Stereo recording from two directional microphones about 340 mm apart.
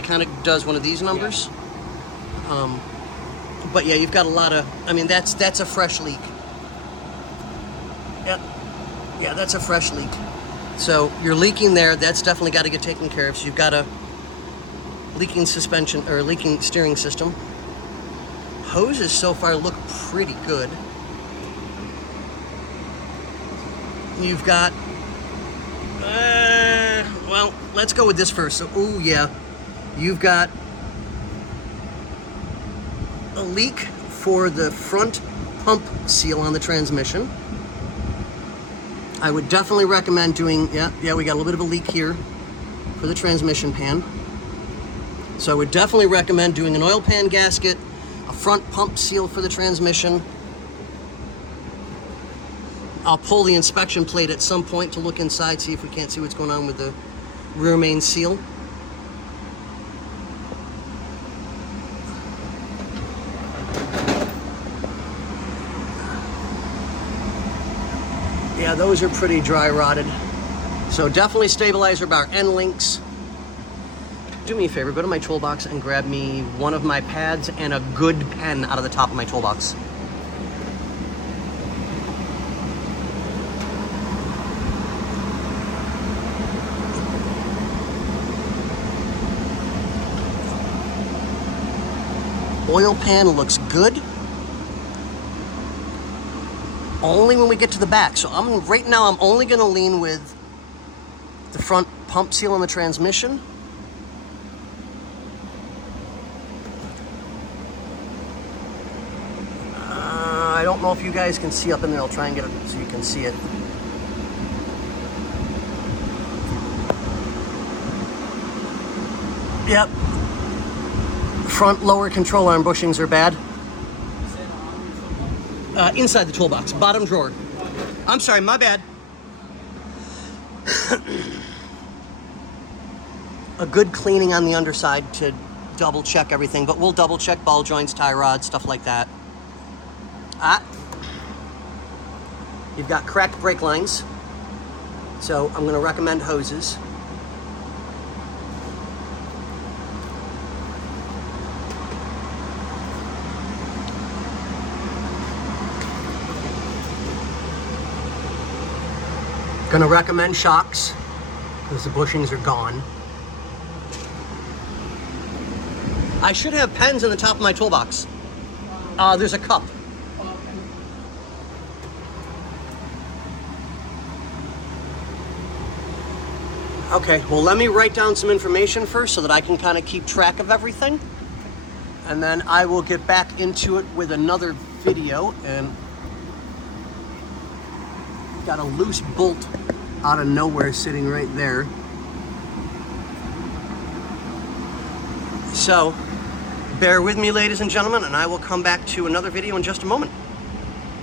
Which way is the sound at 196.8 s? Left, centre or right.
Centre.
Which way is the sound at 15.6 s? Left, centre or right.
Left.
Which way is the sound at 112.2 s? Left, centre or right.
Centre.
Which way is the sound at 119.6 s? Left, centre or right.
Centre.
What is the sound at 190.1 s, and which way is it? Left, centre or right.
Speech, centre.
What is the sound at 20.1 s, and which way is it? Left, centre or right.
Speech, left.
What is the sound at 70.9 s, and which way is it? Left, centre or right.
Speech, centre.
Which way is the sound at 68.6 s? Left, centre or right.
Centre.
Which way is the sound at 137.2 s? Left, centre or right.
Left.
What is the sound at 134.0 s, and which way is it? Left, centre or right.
Speech, centre.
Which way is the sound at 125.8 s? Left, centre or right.
Centre.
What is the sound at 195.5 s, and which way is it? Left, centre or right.
Vehicle, centre.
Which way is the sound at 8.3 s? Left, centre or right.
Centre.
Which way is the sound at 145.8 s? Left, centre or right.
Left.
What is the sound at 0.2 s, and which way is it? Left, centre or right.
Speech, centre.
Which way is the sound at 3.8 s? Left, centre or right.
Left.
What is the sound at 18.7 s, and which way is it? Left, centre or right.
A man's voice, left.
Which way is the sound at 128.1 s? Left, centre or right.
Left.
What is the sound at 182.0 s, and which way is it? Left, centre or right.
Speech, centre.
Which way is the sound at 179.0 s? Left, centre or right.
Centre.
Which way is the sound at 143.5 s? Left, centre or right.
Left.